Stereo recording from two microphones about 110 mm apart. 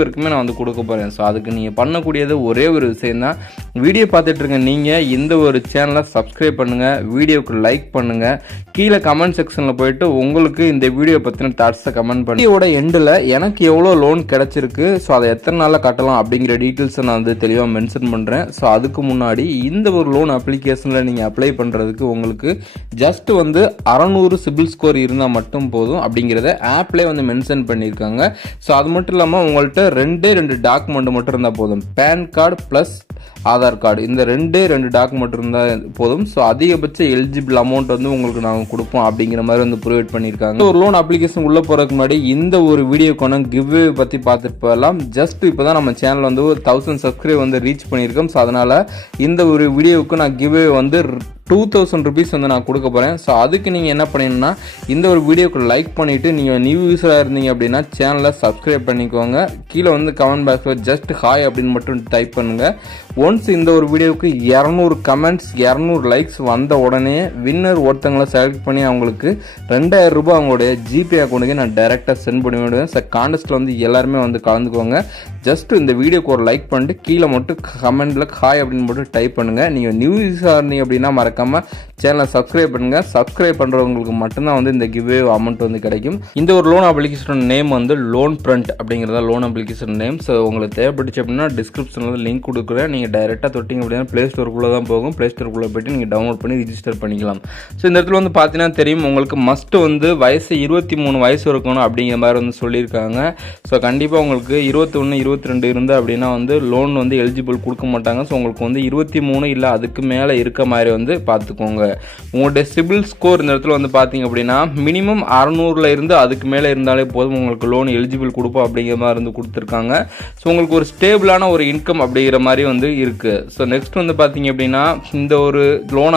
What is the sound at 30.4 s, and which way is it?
Speech, 35° left (ahead or behind).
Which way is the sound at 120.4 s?
5° left (ahead or behind).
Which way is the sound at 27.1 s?
35° left (ahead or behind).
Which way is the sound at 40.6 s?
50° left (ahead or behind).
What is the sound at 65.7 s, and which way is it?
Speech, 25° left (ahead or behind).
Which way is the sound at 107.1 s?
15° left (ahead or behind).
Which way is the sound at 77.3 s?
25° left (ahead or behind).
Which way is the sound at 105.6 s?
15° left (ahead or behind).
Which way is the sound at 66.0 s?
40° left (ahead or behind).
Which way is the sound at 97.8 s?
10° left (ahead or behind).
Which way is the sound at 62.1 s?
40° left (ahead or behind).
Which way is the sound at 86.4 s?
10° left (ahead or behind).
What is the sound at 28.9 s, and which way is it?
Speech, 40° left (ahead or behind).